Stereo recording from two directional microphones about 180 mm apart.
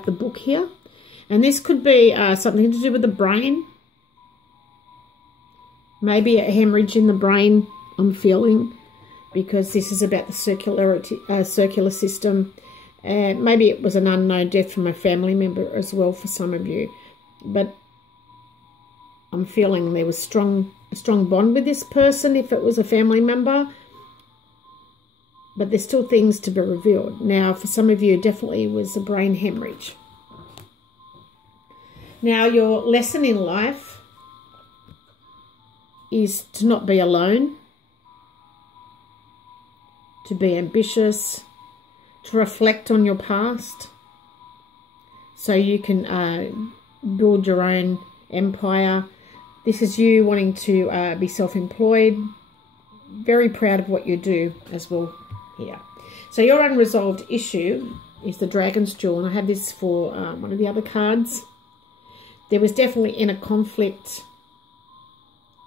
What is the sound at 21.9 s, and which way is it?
Speech, 35° left (ahead or behind).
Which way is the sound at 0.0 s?
25° left (ahead or behind).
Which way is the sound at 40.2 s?
35° left (ahead or behind).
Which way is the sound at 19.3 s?
35° left (ahead or behind).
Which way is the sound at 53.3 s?
40° left (ahead or behind).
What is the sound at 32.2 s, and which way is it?
Speech, 45° left (ahead or behind).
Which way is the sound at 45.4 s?
35° left (ahead or behind).